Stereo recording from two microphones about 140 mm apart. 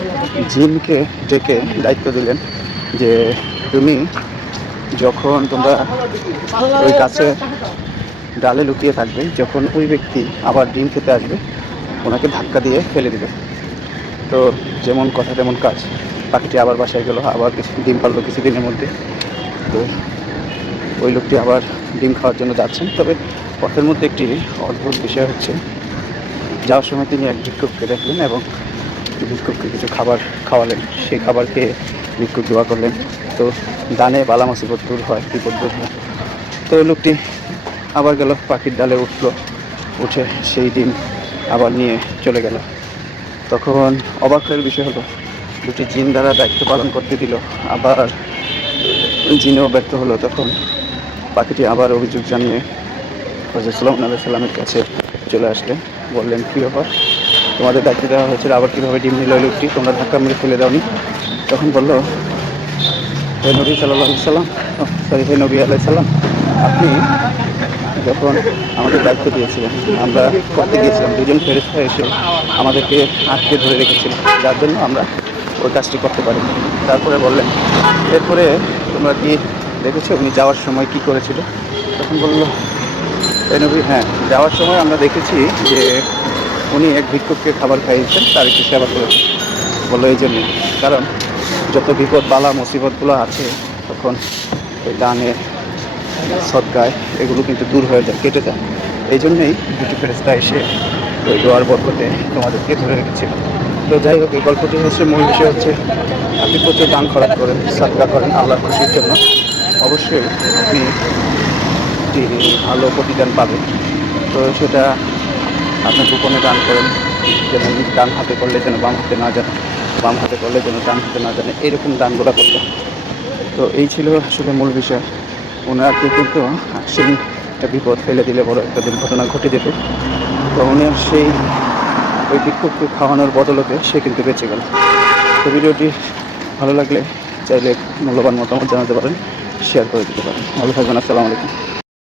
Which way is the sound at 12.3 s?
25° right (ahead or behind).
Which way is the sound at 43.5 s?
10° right (ahead or behind).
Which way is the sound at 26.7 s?
15° right (ahead or behind).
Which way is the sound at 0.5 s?
25° right (ahead or behind).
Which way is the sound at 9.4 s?
15° right (ahead or behind).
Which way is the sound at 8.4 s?
30° right (ahead or behind).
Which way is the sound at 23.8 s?
10° right (ahead or behind).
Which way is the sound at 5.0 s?
10° right (ahead or behind).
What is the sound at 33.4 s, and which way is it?
Speech, 15° right (ahead or behind).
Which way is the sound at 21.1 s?
20° right (ahead or behind).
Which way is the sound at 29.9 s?
10° right (ahead or behind).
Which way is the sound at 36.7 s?
20° right (ahead or behind).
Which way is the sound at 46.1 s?
25° right (ahead or behind).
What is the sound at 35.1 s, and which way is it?
Speech, 10° right (ahead or behind).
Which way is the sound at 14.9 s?
20° right (ahead or behind).